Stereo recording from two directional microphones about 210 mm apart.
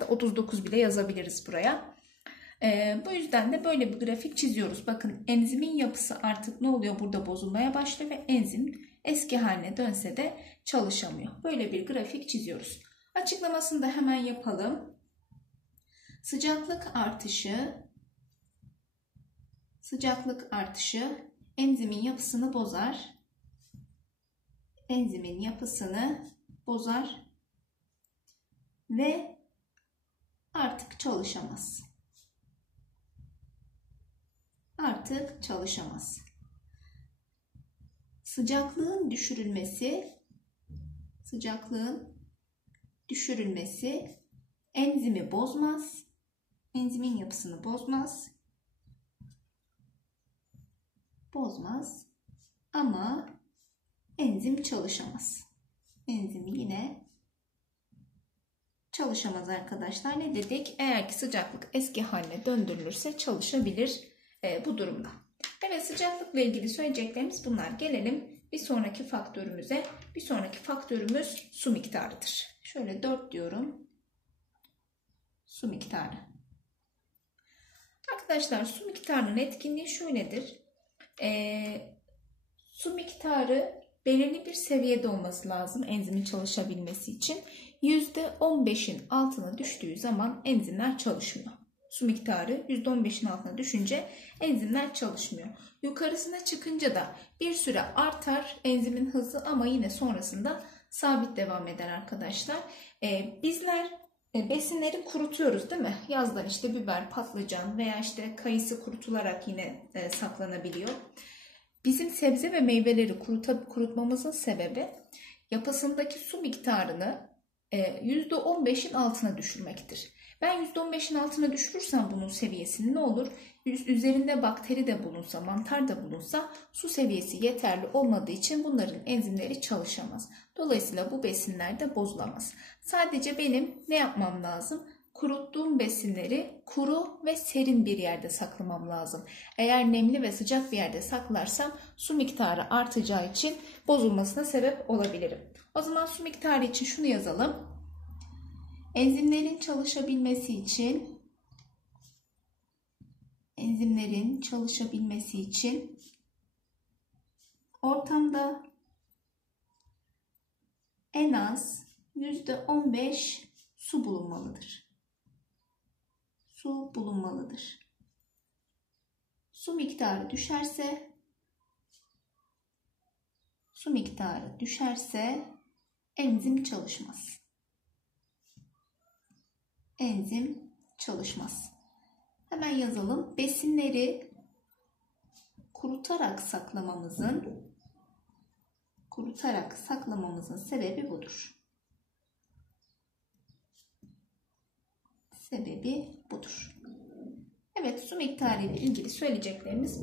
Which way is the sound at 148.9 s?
45° left (ahead or behind).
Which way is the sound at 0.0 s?
50° left (ahead or behind).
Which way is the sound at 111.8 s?
45° left (ahead or behind).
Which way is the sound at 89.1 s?
35° left (ahead or behind).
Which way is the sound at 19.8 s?
50° left (ahead or behind).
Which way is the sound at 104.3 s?
20° left (ahead or behind).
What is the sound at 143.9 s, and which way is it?
A woman's voice, 40° left (ahead or behind).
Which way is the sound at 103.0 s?
30° left (ahead or behind).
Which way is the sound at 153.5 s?
40° left (ahead or behind).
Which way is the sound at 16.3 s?
50° left (ahead or behind).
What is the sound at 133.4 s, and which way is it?
A woman's voice, 45° left (ahead or behind).